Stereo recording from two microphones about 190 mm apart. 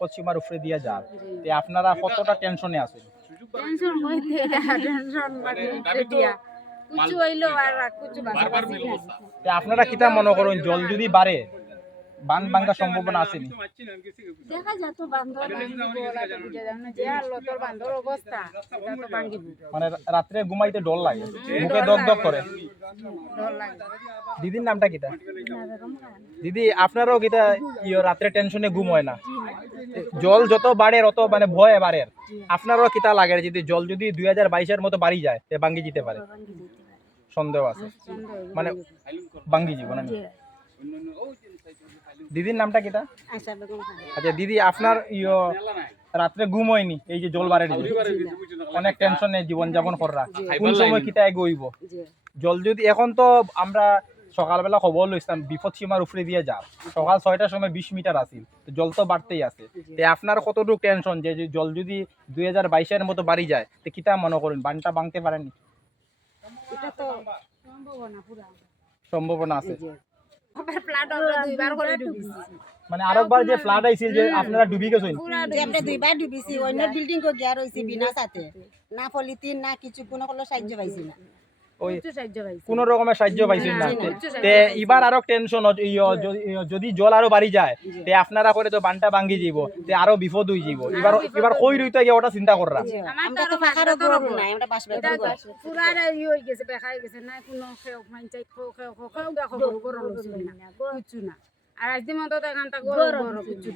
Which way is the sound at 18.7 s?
60° right (ahead or behind).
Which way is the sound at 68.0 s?
25° right (ahead or behind).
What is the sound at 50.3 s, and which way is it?
Speech, 40° right (ahead or behind).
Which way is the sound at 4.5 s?
10° left (ahead or behind).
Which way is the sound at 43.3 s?
10° left (ahead or behind).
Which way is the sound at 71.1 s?
15° left (ahead or behind).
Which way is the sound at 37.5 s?
5° right (ahead or behind).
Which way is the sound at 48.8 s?
5° left (ahead or behind).